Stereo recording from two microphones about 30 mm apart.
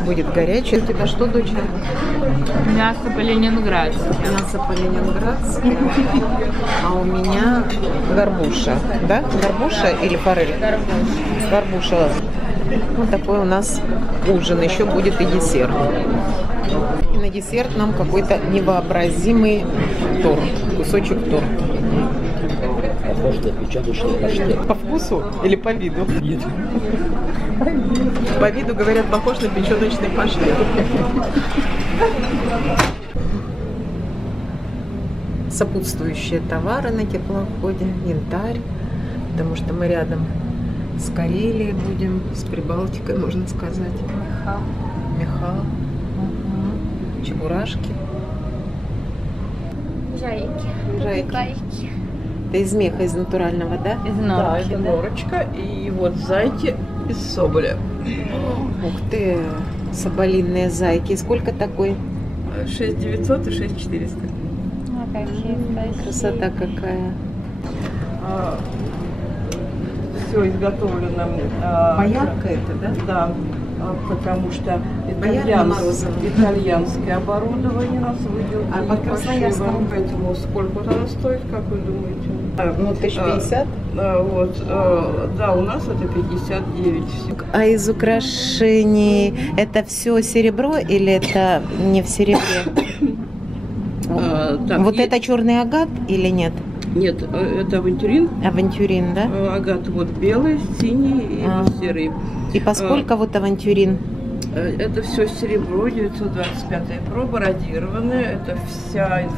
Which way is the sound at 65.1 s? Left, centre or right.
Right.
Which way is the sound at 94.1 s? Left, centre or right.
Right.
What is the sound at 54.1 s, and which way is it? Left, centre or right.
Speech, right.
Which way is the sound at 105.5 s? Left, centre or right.
Centre.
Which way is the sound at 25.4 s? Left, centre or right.
Centre.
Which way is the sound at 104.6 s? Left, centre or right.
Right.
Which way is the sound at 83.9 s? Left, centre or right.
Centre.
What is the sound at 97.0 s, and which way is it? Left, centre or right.
Speech, right.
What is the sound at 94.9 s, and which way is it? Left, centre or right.
Music, centre.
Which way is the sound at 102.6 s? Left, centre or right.
Centre.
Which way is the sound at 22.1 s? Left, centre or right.
Centre.